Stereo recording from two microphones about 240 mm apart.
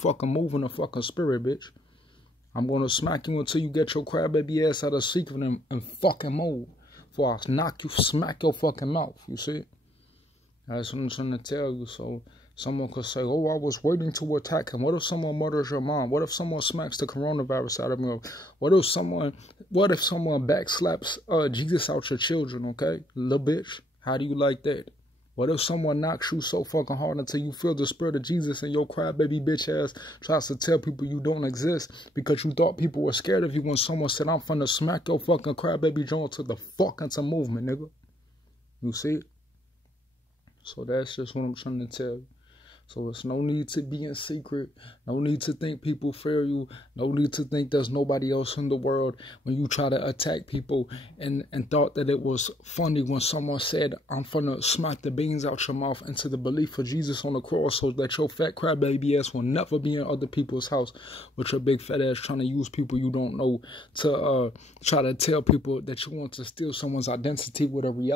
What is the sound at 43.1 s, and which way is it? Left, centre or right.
Speech, left.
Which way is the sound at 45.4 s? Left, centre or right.
Left.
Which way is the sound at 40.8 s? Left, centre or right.
Centre.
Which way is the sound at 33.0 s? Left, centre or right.
Centre.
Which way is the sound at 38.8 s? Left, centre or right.
Centre.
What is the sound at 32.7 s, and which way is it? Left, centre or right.
Speech, left.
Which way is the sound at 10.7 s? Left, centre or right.
Left.